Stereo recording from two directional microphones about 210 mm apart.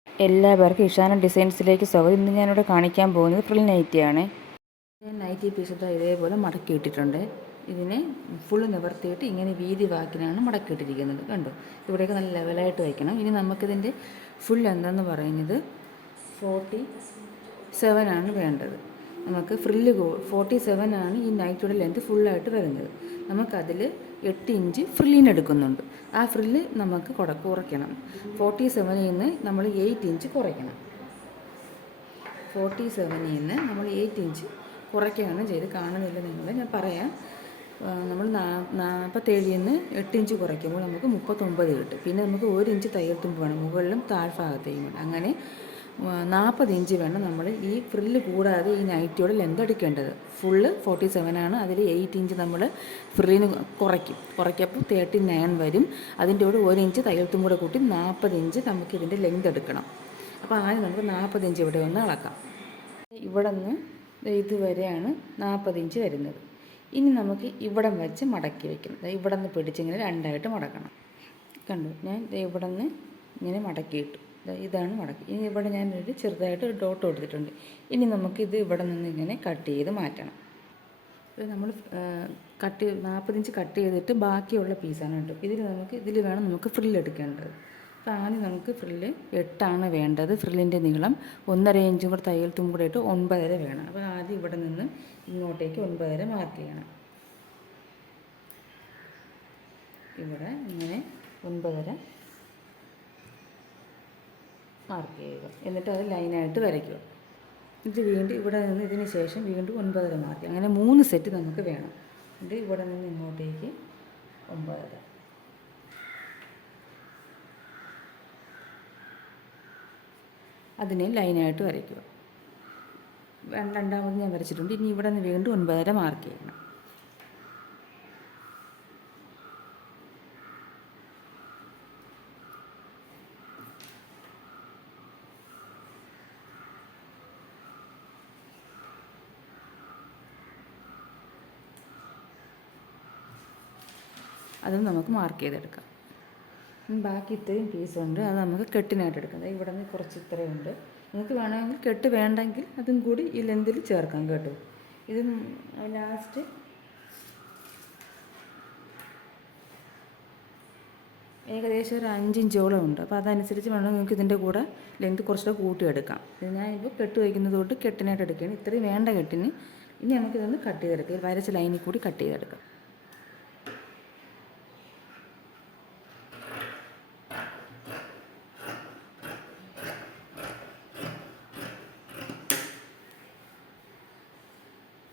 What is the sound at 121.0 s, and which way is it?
A woman's voice, 55° left (ahead or behind).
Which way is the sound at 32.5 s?
45° left (ahead or behind).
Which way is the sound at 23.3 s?
45° left (ahead or behind).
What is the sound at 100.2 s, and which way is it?
A woman's voice, 45° left (ahead or behind).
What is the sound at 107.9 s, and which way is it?
A woman's voice, 50° left (ahead or behind).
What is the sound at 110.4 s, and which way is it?
A woman's voice, 50° left (ahead or behind).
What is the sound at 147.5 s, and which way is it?
A woman's voice, 30° left (ahead or behind).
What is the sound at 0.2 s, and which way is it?
Speech, 25° left (ahead or behind).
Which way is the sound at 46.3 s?
50° left (ahead or behind).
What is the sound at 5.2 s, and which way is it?
A woman's voice, 45° left (ahead or behind).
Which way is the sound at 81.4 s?
40° left (ahead or behind).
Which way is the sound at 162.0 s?
55° left (ahead or behind).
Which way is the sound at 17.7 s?
50° left (ahead or behind).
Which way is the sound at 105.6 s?
35° left (ahead or behind).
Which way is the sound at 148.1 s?
50° left (ahead or behind).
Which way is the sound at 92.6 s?
50° left (ahead or behind).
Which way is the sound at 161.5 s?
40° left (ahead or behind).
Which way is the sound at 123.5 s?
50° left (ahead or behind).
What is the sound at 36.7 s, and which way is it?
A woman's voice, 45° left (ahead or behind).